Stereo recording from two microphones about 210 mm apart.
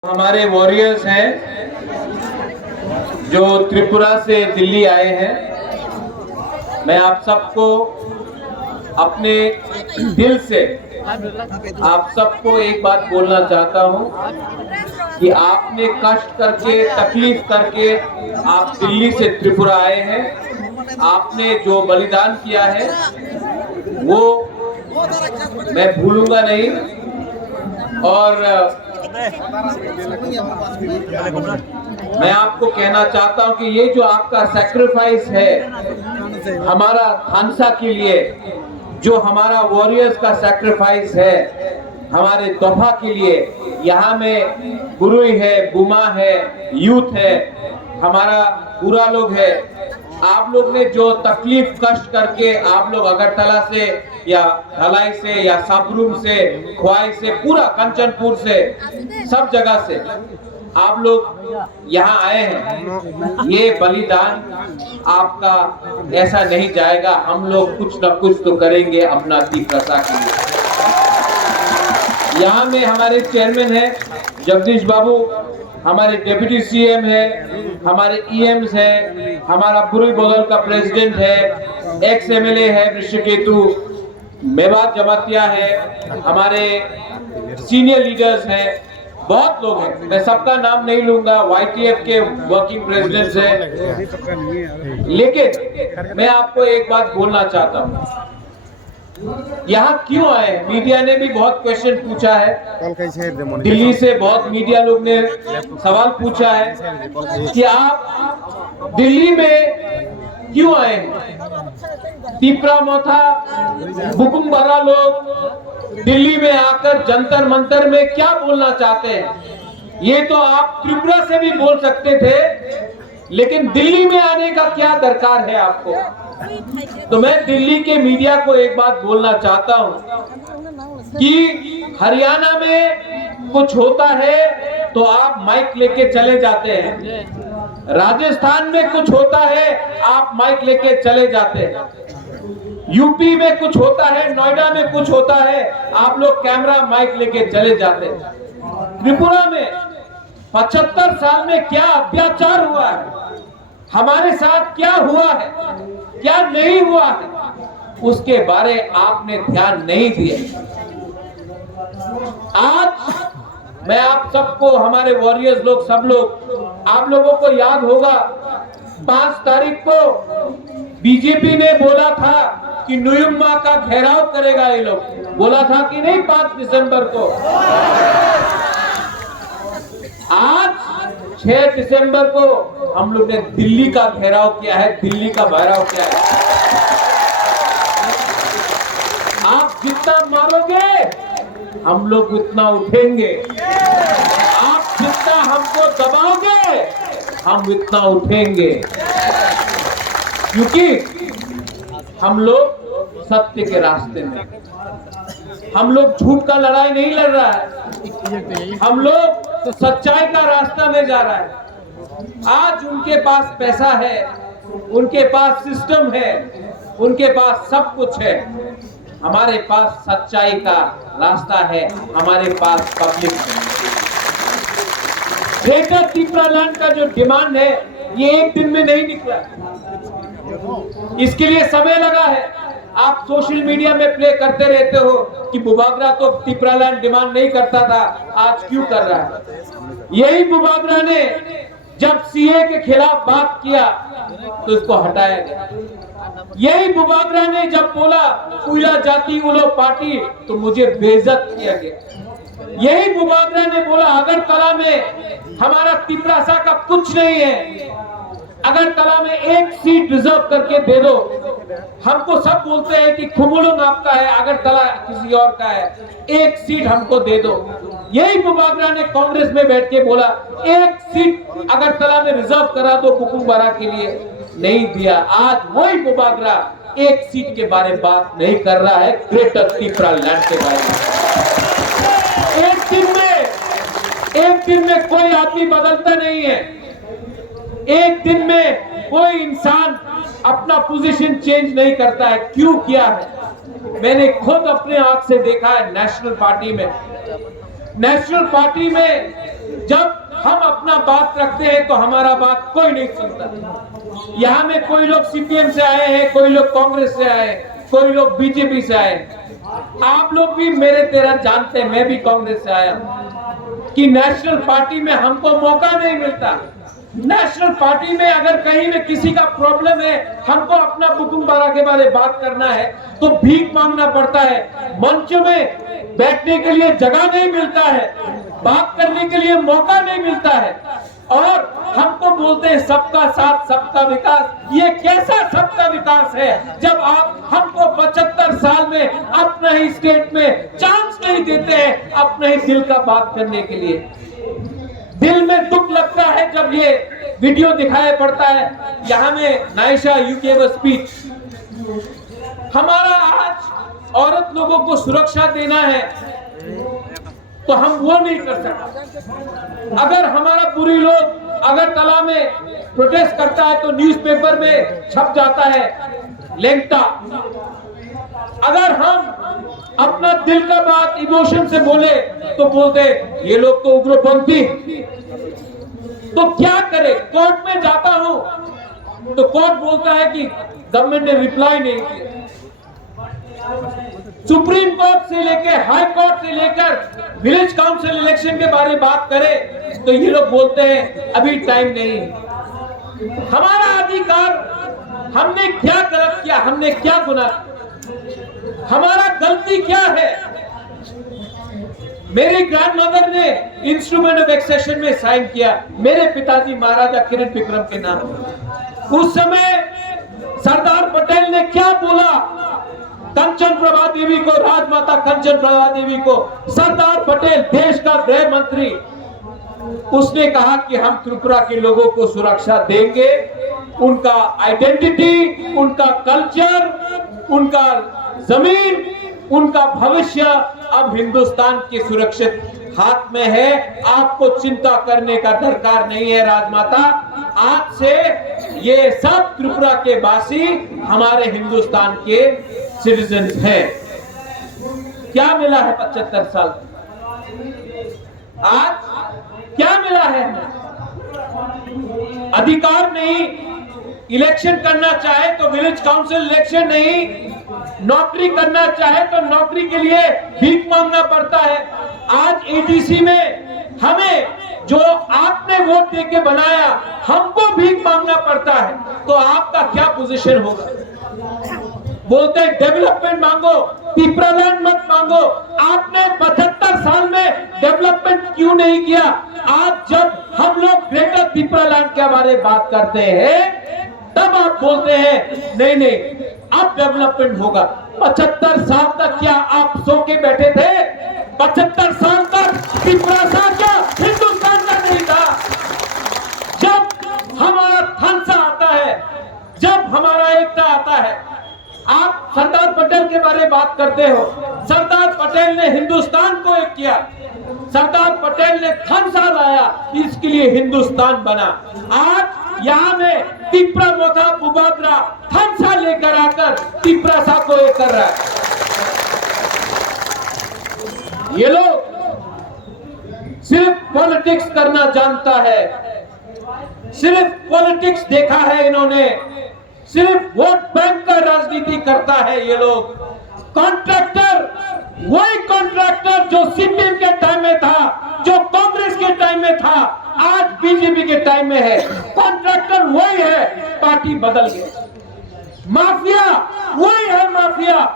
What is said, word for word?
हमारे वॉरियर्स हैं जो त्रिपुरा से दिल्ली आए हैं। मैं आप सबको अपने दिल से आप सबको एक बात बोलना चाहता हूं कि आपने कष्ट करके तकलीफ करके आप दिल्ली से त्रिपुरा आए हैं। आपने जो बलिदान किया है वो मैं भूलूंगा नहीं। और मैं आपको कहना चाहता हूं कि ये जो आपका सैक्रिफाइस है हमारा खानसा के लिए, जो हमारा वॉरियर्स का सैक्रिफाइस है हमारे तोहफा के लिए, यहाँ में गुरुई है, बुमा है, यूथ है, हमारा पूरा लोग है। आप लोग ने जो तकलीफ कष्ट करके आप लोग अगरतला से या धलाई से या साबरूम से, ख्वाई से, पूरा कंचनपुर से, सब जगह से आप लोग यहाँ आए हैं। ये बलिदान आपका ऐसा नहीं जाएगा। हम लोग कुछ न कुछ तो करेंगे अपना तीव्रता के लिए। यहाँ में हमारे चेयरमैन है जगदीश बाबू, हमारे डिप्टी सीएम है, हमारे ईएम्स है, हमारा बुरुई बगल का प्रेसिडेंट है, एक्स एमएलए है ऋषिकेतु, मेवात जमातिया है, हमारे सीनियर लीडर्स हैं, बहुत लोग हैं। मैं सबका नाम नहीं लूंगा, वाईटीएफ के वर्किंग प्रेसिडेंट्स हैं। लेकिन मैं आपको एक बात बोलना चाहता हूँ, यहाँ क्यों आए? मीडिया ने भी बहुत क्वेश्चन पूछा है, दिल्ली से बहुत मीडिया लोग ने सवाल पूछा है कि आप दिल्ली में क्यों आए? तिपरा मोथा बुकुम्बरा लोग दिल्ली में आकर जंतर मंतर में क्या बोलना चाहते हैं? ये तो आप त्रिपुरा से भी बोल सकते थे, लेकिन दिल्ली में आने का क्या दरकार है आपको? तो मैं दिल्ली के मीडिया को एक बात बोलना चाहता हूं कि हरियाणा में कुछ होता है तो आप माइक लेके चले जाते हैं, राजस्थान में कुछ होता है आप माइक लेके चले जाते हैं, यूपी में कुछ होता है, नोएडा में कुछ होता है, आप लोग कैमरा माइक लेके चले जाते हैं। त्रिपुरा में पचहत्तर साल में क्या अत्याचार हुआ है, हमारे साथ क्या हुआ है, क्या नहीं हुआ है, उसके बारे आपने ध्यान नहीं दिया। आज मैं आप सबको, हमारे वॉरियर्स लोग, सब लोग, आप लोगों को याद होगा पांच तारीख को बीजेपी ने बोला था कि नुयुम्मा का घेराव करेगा। ये लोग बोला था कि नहीं, पांच दिसंबर को। आज छह दिसंबर को हम लोग ने दिल्ली का घेराव किया है, दिल्ली का घेराव किया है। आप जितना मारोगे हम लोग उतना उठेंगे, आप जितना हमको दबाओगे हम उतना उठेंगे, क्योंकि हम लोग सत्य के रास्ते में, हम लोग झूठ का लड़ाई नहीं लड़ रहा है, हम लोग तो सच्चाई का रास्ता में जा रहा है। आज उनके पास पैसा है, उनके पास सिस्टम है, उनके पास सब कुछ है, हमारे पास सच्चाई का रास्ता है, हमारे पास पब्लिक है। ग्रेटर त्रिपुरा लैंड का जो डिमांड है ये एक दिन में नहीं निकला, इसके लिए समय लगा है। आप सोशल मीडिया में प्ले करते रहते हो कि बुबागरा तो त्रिपुरा लैंड डिमांड नहीं करता था, आज क्यों कर रहा है? यही बुबागरा ने जब सीए के खिलाफ बात किया तो इसको हटाया गया। यही बुबागरा ने जब बोला पूरा जाति उलो पार्टी तो मुझे बेइज्जत किया गया। यही बुबागरा ने बोला अगरतला में हमारा तिपरासा का कुछ नहीं है, अगरतला में एक सीट रिजर्व करके दे दो। हमको सब बोलते हैं कि खुमुलुंग आपका है, अगरतला किसी और का है, एक सीट हमको दे दो। यही बुबागरा ने कांग्रेस में बैठ के बोला एक सीट अगरतला में रिजर्व करा दो बुकुम्बरा के लिए, नहीं दिया। आज वही बुबागरा एक सीट के बारे में बात नहीं कर रहा है, ग्रेटर त्रिपुरा लैंड के बारे में। एक दिन में एक दिन में कोई आदमी बदलता नहीं है। एक दिन में कोई इंसान अपना पोजीशन चेंज नहीं करता है। क्यों किया है? मैंने खुद अपने आंख से देखा है। नेशनल पार्टी में नेशनल पार्टी में जब हम अपना बात रखते हैं तो हमारा बात कोई नहीं सुनता। यहाँ में कोई लोग सीपीएम से आए हैं, कोई लोग कांग्रेस से आए, कोई लोग बीजेपी से आए। आप लोग भी मेरे तेरा जानते हैं, मैं भी कांग्रेस से आया कि नेशनल पार्टी में हमको मौका नहीं मिलता। नेशनल पार्टी में अगर कहीं में किसी का प्रॉब्लम है, हमको अपना बुकुमबारा के बारे में बात करना है तो भीख मांगना पड़ता है। मंचों में बैठने के लिए जगह नहीं मिलता है, बात करने के लिए मौका नहीं मिलता है, और हमको बोलते हैं सबका साथ सबका विकास। ये कैसा सबका विकास है जब आप हमको पचहत्तर साल में अपना ही स्टेट में चांस नहीं देते हैं अपने ही दिल का बात करने के लिए। दिल में दुख लगता है जब ये वीडियो दिखाई पड़ता है। यहाँ में Naisha you gave a speech. हमारा आज औरत लोगों को सुरक्षा देना है तो हम वो नहीं कर सकते। अगर हमारा पूरी लोग अगर तला में प्रोटेस्ट करता है तो न्यूज़पेपर में छप जाता है लेंटा। अगर हम अपना दिल का बात इमोशन से बोले तो बोलते ये लोग तो उग्रपंथी। तो क्या करे? कोर्ट में जाता हूं तो कोर्ट बोलता है कि गवर्नमेंट ने रिप्लाई नहीं किया। सुप्रीम कोर्ट से लेकर हाई कोर्ट से लेकर विलेज काउंसिल इलेक्शन के बारे में बात करें तो ये लोग बोलते हैं अभी टाइम नहीं है। हमारा अधिकार, हमने क्या गलत किया, हमने क्या गुनाह, हमारा गलती क्या है? मेरी ग्रैंडमदर ने इंस्ट्रूमेंट ऑफ एक्सेशन में साइन किया मेरे पिताजी महाराजा किरण विक्रम के नाम। उस समय सरदार पटेल ने क्या बोला? कंचन प्रभा देवी को, राजमाता कंचन प्रभा देवी को, सरदार पटेल देश का गृह मंत्री, उसने कहा कि हम त्रिपुरा के लोगों को सुरक्षा देंगे। उनका आइडेंटिटी, उनका कल्चर, उनका जमीन, उनका भविष्य अब हिंदुस्तान के सुरक्षित हाथ में है। आपको चिंता करने का दरकार नहीं है राजमाता। आज से ये सब त्रिपुरा के वासी हमारे हिंदुस्तान के सिटीजन्स हैं। क्या मिला है पचहत्तर साल? आज क्या मिला है? अधिकार नहीं। इलेक्शन करना चाहे तो विलेज काउंसिल इलेक्शन नहीं, नौकरी करना चाहे तो नौकरी के लिए भीख मांगना पड़ता है। आज एडीसी में हमें जो आपने वोट देके बनाया, हमको भीख मांगना पड़ता है। तो आपका क्या पोजीशन होगा? बोलते हैं डेवलपमेंट मांगो, पिपरालैंड मत मांगो। आपने पचहत्तर साल में डेवलपमेंट क्यों नहीं किया? आज जब हम लोग ग्रेटर पिपरालैंड के बारे में बात करते हैं तब आप बोलते हैं नहीं नहीं अब डेवलपमेंट होगा। पचहत्तर साल तक क्या आप सो के बैठे थे? पचहत्तर साल तक त्रिपुरा क्या हिंदुस्तान का नहीं था? जब हमारा थानसा आता है, जब हमारा एकता आता है। आप सरदार पटेल के बारे में बात करते हो। सरदार पटेल ने हिंदुस्तान को एक किया, सरदार पटेल ने थानसा लाया, इसके लिए हिंदुस्तान बना। आज यहाँ में तिप्रा मोथा बुबाद्रा थानसा लेकर आकर तिप्रा सा को एक कर रहा है। ये लोग सिर्फ पॉलिटिक्स करना जानता है, सिर्फ पॉलिटिक्स देखा है इन्होंने, सिर्फ वोट बैंक का राजनीति करता है ये लोग। कॉन्ट्रैक्टर, वही कॉन्ट्रैक्टर जो सीपीएम के टाइम में था, जो कांग्रेस के टाइम में था, आज बीजेपी के टाइम में है। कॉन्ट्रैक्टर वही है, पार्टी बदल गई। माफिया वही है, माफिया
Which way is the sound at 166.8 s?
25° left (ahead or behind).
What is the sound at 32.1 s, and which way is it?
A man's voice, 25° left (ahead or behind).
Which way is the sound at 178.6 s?
50° left (ahead or behind).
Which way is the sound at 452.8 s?
25° left (ahead or behind).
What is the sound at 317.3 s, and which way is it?
A man's voice, 25° left (ahead or behind).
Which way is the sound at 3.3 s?
25° left (ahead or behind).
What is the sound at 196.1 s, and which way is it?
A man's voice, 25° left (ahead or behind).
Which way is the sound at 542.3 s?
25° left (ahead or behind).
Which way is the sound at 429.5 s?
25° left (ahead or behind).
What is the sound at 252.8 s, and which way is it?
A man's voice, 25° left (ahead or behind).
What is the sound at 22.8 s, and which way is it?
Speech, 45° left (ahead or behind).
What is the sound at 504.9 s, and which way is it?
A man's voice, 25° left (ahead or behind).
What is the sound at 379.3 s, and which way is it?
Speech, 25° left (ahead or behind).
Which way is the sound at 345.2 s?
25° left (ahead or behind).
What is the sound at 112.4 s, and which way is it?
Speech, 25° left (ahead or behind).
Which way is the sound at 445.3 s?
25° left (ahead or behind).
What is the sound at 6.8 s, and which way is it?
Speech, 25° left (ahead or behind).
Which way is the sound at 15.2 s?
25° left (ahead or behind).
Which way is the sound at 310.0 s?
25° left (ahead or behind).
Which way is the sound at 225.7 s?
25° left (ahead or behind).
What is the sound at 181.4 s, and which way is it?
A man's voice, 25° left (ahead or behind).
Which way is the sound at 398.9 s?
25° left (ahead or behind).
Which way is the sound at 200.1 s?
40° left (ahead or behind).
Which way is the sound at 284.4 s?
25° left (ahead or behind).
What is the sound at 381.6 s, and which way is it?
Speech, 25° left (ahead or behind).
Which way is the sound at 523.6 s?
25° left (ahead or behind).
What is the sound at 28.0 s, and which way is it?
A man's voice, 25° left (ahead or behind).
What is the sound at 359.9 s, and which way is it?
Speech, 25° left (ahead or behind).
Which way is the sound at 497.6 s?
25° left (ahead or behind).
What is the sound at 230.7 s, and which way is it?
A man's voice, 25° left (ahead or behind).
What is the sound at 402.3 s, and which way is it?
Speech, 25° left (ahead or behind).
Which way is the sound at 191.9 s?
25° left (ahead or behind).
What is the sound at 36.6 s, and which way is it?
A man's voice, 25° left (ahead or behind).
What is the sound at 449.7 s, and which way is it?
A man's voice, 25° left (ahead or behind).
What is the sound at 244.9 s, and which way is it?
A man's voice, 25° left (ahead or behind).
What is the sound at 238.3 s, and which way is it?
A man's voice, 25° left (ahead or behind).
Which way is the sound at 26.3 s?
25° left (ahead or behind).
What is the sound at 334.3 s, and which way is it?
Speech, 25° left (ahead or behind).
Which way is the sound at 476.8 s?
25° left (ahead or behind).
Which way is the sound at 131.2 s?
25° left (ahead or behind).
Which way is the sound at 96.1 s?
25° left (ahead or behind).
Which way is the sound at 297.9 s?
25° left (ahead or behind).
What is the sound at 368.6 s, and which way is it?
Speech, 25° left (ahead or behind).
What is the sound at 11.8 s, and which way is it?
Speech, 25° left (ahead or behind).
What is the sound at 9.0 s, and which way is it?
Speech, 25° left (ahead or behind).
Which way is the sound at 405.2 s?
25° left (ahead or behind).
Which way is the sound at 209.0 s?
25° left (ahead or behind).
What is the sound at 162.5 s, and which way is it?
Speech, 25° left (ahead or behind).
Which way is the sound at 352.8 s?
25° left (ahead or behind).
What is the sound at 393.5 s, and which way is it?
Speech, 25° left (ahead or behind).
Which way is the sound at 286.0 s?
25° left (ahead or behind).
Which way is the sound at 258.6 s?
25° left (ahead or behind).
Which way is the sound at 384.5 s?
25° left (ahead or behind).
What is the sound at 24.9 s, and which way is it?
Chatter, 45° left (ahead or behind).